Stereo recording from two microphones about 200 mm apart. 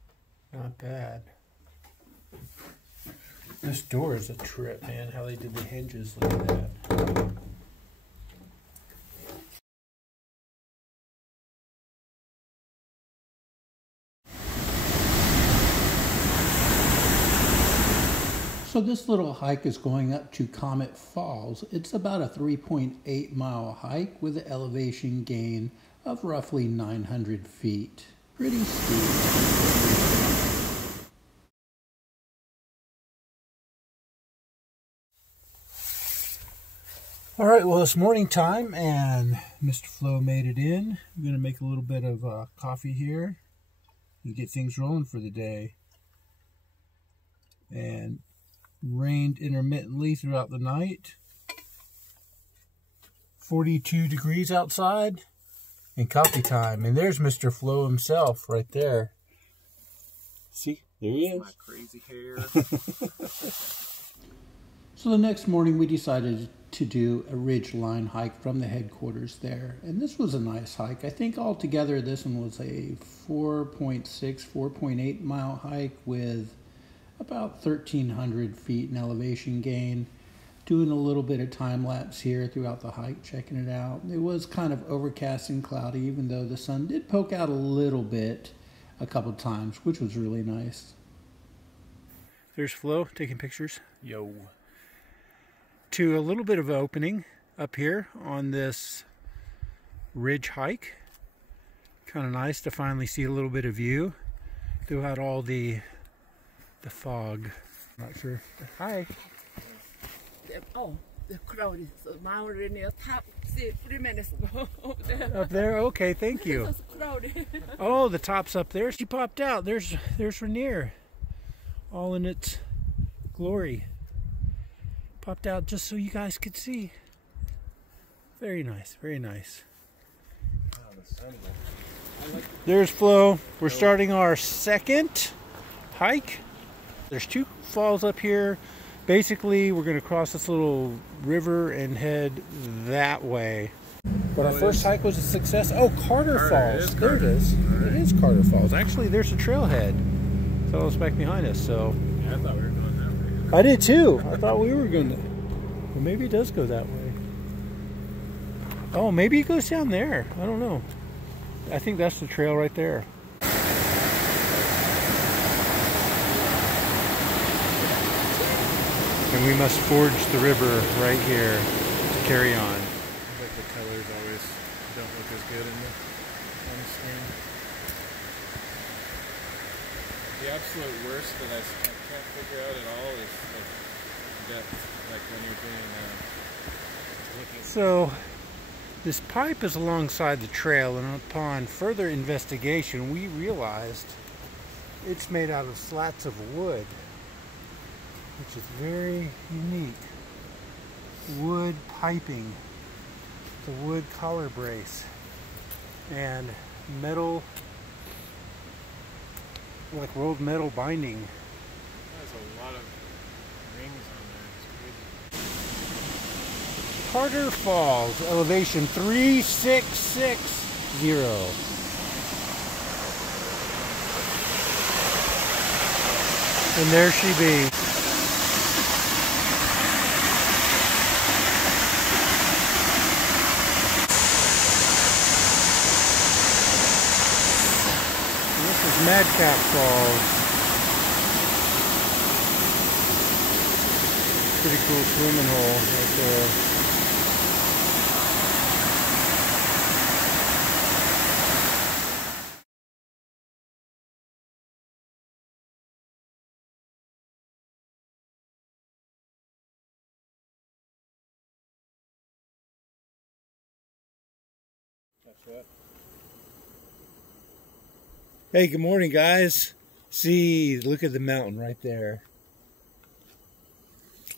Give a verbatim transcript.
Not bad. This door is a trip, man. How they did the hinges, look at that. So this little hike is going up to Comet Falls. It's about a three point eight mile hike with an elevation gain of roughly nine hundred feet. Pretty steep. All right, well, it's morning time and Mister Flo made it in. I'm going to make a little bit of uh, coffee here and get things rolling for the day. And rained intermittently throughout the night. forty-two degrees outside and coffee time. And there's Mister Flo himself right there. See, there he is. My crazy hair. So the next morning we decided to do a ridge line hike from the headquarters there. And this was a nice hike. I think altogether this one was a four point six, four point eight mile hike with about thirteen hundred feet in elevation gain. Doing a little bit of time lapse here throughout the hike, checking it out. It was kind of overcast and cloudy, even though the sun did poke out a little bit a couple times, which was really nice. There's Flo taking pictures. Yo. To a little bit of opening up here on this ridge hike. Kind of nice to finally see a little bit of view throughout all the the fog. Not sure. Hi. Oh, the crowd is louder in the top three minutes ago. Up there? Okay, thank you. It's crowded. Oh, the top's up there. She popped out. There's there's Rainier. All in its glory. Popped out just so you guys could see. Very nice, very nice. There's Flo. We're starting our second hike. There's two falls up here. Basically, we're going to cross this little river and head that way. But our first hike was a success. Oh, Carter Falls. There it is. It is Carter Falls. Actually, there's a trailhead. It's almost back behind us. So yeah, I thought we were going that way. I did too. I thought we were going to. Well, maybe it does go that way. Oh, maybe it goes down there. I don't know. I think that's the trail right there. And we must forge the river right here to carry on. Like the colors always don't look as good in the, on the screen. The absolute worst that I, I can't figure out at all is like depth, like when you're doing uh, looking. So this pipe is alongside the trail, and upon further investigation we realized it's made out of slats of wood, which is very unique. Wood piping, the wood collar brace, and metal, like rolled metal binding. There's a lot of rings on there, it's crazy. Carter Falls, elevation three six six zero. And there she be. Madcap Falls. Pretty cool swimming hole right there. That's it. Hey, good morning, guys. See, look at the mountain right there.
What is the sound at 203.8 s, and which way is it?
Speech, 20° right (ahead or behind).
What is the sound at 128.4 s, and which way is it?
Speech, centre (ahead or behind).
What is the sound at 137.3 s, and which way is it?
Speech, 5° left (ahead or behind).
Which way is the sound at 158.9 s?
Centre (ahead or behind).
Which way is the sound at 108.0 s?
20° left (ahead or behind).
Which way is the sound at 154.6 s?
45° left (ahead or behind).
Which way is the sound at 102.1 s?
Centre (ahead or behind).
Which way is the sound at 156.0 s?
30° left (ahead or behind).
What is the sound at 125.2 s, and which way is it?
Speech, centre (ahead or behind).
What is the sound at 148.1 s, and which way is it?
Speech, 55° left (ahead or behind).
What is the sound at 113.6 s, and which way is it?
Speech, 40° left (ahead or behind).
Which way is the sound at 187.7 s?
15° right (ahead or behind).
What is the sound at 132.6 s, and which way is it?
Speech, centre (ahead or behind).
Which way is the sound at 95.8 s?
Centre (ahead or behind).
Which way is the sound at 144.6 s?
35° left (ahead or behind).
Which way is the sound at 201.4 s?
15° right (ahead or behind).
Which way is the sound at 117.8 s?
Centre (ahead or behind).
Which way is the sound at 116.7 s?
30° left (ahead or behind).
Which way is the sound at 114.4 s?
35° left (ahead or behind).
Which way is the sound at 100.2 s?
Centre (ahead or behind).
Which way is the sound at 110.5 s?
65° left (ahead or behind).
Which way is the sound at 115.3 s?
Centre (ahead or behind).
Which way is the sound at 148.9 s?
15° left (ahead or behind).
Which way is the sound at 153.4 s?
20° left (ahead or behind).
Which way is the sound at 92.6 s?
Centre (ahead or behind).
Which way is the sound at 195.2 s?
20° right (ahead or behind).